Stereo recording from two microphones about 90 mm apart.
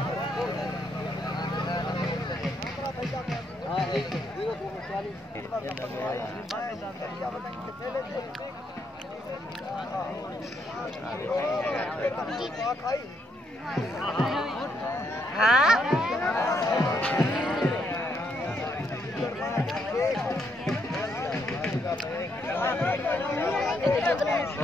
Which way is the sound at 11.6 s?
15° left (ahead or behind).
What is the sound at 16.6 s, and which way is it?
Music, 35° left (ahead or behind).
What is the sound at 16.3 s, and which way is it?
Speech, 30° left (ahead or behind).